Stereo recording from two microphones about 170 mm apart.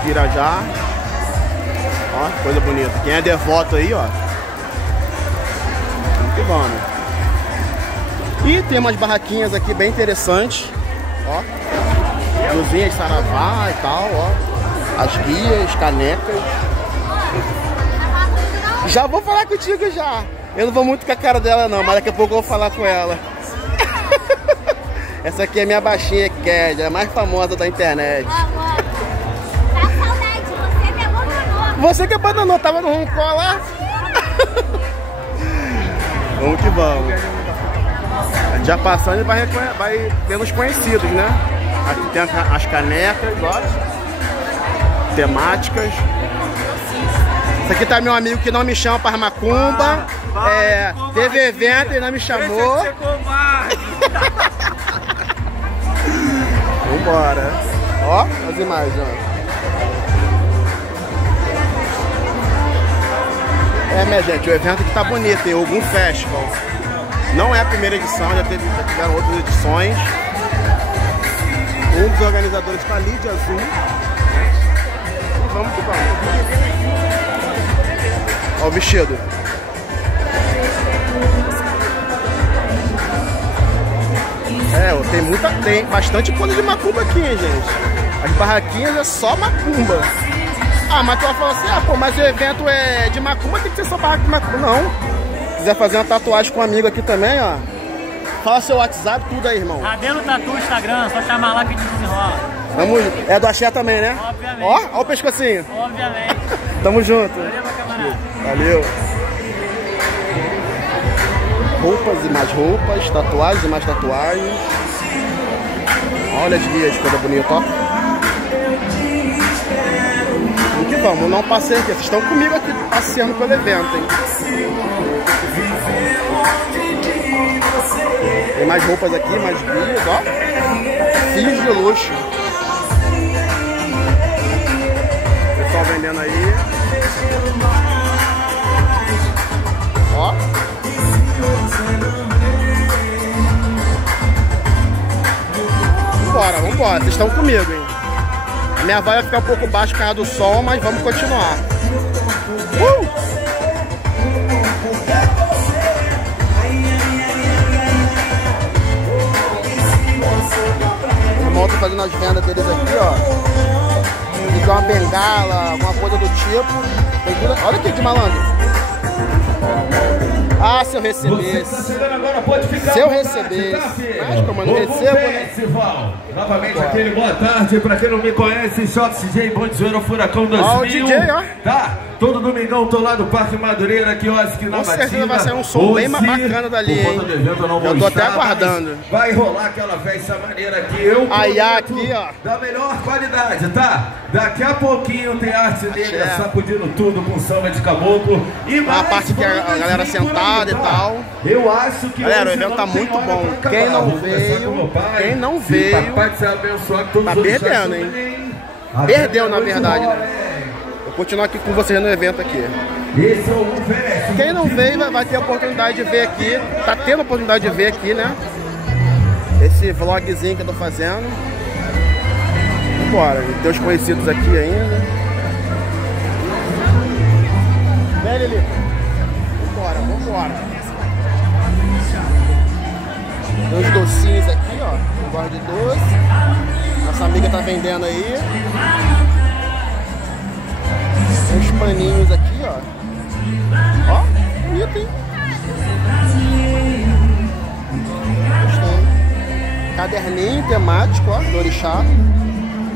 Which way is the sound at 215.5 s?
10° right (ahead or behind).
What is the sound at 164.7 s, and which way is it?
Speech, 5° right (ahead or behind).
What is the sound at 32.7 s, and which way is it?
Speech, 5° right (ahead or behind).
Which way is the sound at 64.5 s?
5° right (ahead or behind).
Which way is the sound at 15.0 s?
5° right (ahead or behind).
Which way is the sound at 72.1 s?
25° left (ahead or behind).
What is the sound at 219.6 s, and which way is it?
A man's voice, 15° right (ahead or behind).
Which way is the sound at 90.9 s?
5° right (ahead or behind).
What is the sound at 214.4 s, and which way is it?
Speech, 25° right (ahead or behind).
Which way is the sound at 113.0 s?
10° right (ahead or behind).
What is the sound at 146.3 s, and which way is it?
Music, centre (ahead or behind).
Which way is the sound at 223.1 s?
15° right (ahead or behind).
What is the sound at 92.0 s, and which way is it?
Speech, 10° right (ahead or behind).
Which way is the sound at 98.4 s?
30° right (ahead or behind).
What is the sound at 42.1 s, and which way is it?
Speech, 5° right (ahead or behind).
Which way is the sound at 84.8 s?
10° right (ahead or behind).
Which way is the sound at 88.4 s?
10° right (ahead or behind).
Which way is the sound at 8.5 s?
35° right (ahead or behind).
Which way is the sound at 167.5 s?
5° right (ahead or behind).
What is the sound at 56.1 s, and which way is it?
Music, 20° right (ahead or behind).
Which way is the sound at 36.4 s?
Centre (ahead or behind).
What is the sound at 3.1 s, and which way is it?
Speech, 5° right (ahead or behind).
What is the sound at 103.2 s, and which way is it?
Speech, 15° right (ahead or behind).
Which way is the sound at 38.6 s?
10° right (ahead or behind).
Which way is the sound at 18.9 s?
10° right (ahead or behind).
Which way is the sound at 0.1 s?
10° right (ahead or behind).